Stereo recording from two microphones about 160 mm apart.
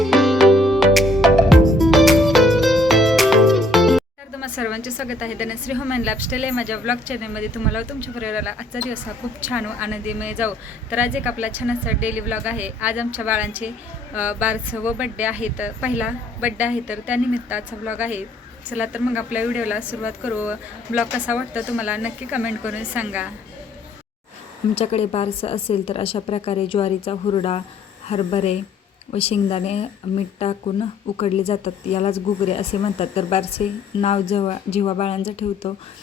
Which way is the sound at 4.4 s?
10° right (ahead or behind).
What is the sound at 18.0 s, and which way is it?
Speech, 10° right (ahead or behind).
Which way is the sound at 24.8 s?
40° left (ahead or behind).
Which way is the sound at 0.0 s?
Centre (ahead or behind).